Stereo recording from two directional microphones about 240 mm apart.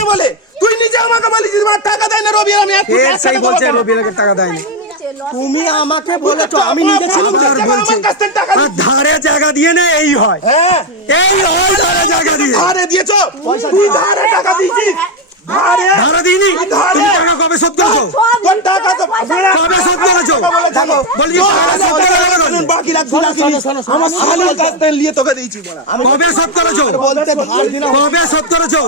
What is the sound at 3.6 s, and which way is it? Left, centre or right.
A man's voice, left.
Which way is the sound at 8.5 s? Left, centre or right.
Left.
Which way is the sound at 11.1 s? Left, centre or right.
Left.